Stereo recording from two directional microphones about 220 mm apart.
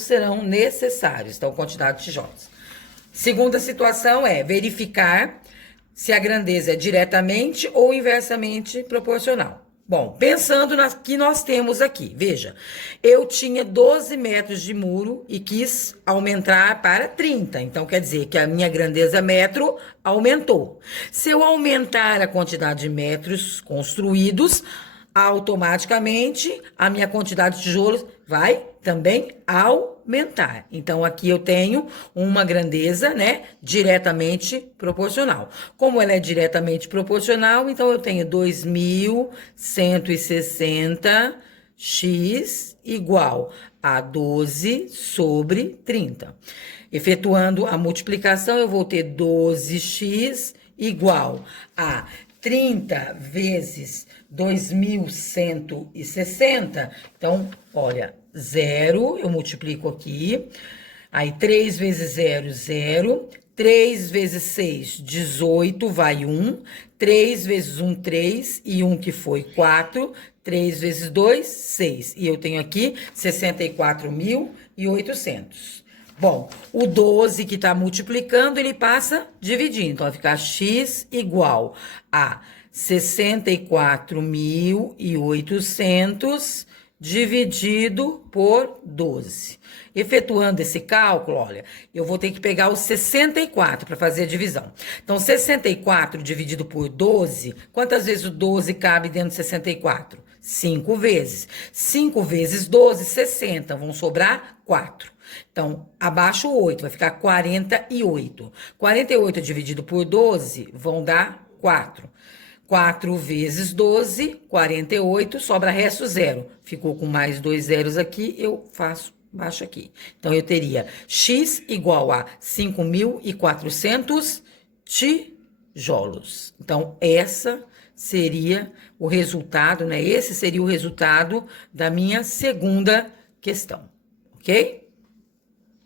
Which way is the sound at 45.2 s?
40° left (ahead or behind).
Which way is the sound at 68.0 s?
40° left (ahead or behind).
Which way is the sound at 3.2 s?
45° left (ahead or behind).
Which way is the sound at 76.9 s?
45° left (ahead or behind).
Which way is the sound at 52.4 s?
50° left (ahead or behind).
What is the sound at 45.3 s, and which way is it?
Speech, 45° left (ahead or behind).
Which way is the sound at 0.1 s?
40° left (ahead or behind).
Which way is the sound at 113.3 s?
45° left (ahead or behind).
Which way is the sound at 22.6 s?
45° left (ahead or behind).